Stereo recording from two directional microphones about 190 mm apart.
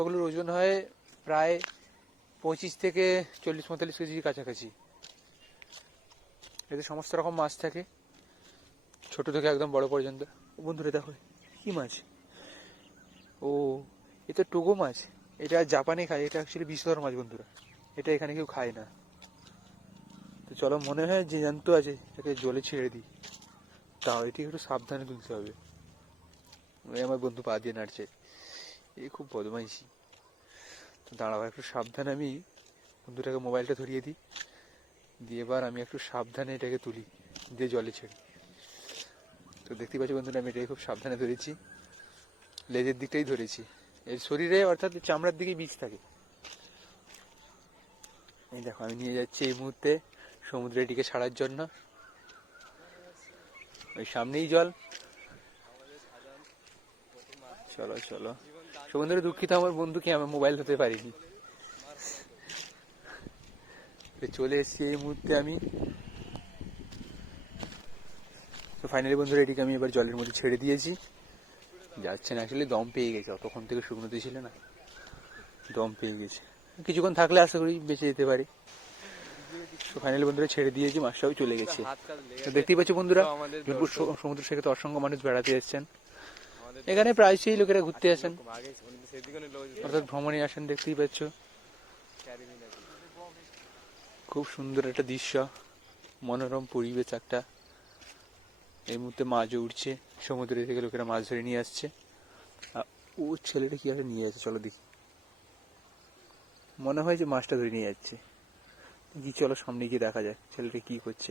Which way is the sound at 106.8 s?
15° right (ahead or behind).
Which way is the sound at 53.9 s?
10° right (ahead or behind).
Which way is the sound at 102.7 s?
15° right (ahead or behind).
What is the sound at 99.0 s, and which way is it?
Speech, centre (ahead or behind).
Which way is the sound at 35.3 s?
5° right (ahead or behind).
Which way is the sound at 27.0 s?
5° right (ahead or behind).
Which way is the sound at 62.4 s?
35° right (ahead or behind).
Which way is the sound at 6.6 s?
10° right (ahead or behind).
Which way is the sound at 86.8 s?
5° left (ahead or behind).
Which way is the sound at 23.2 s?
30° right (ahead or behind).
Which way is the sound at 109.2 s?
10° right (ahead or behind).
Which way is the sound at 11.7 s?
10° right (ahead or behind).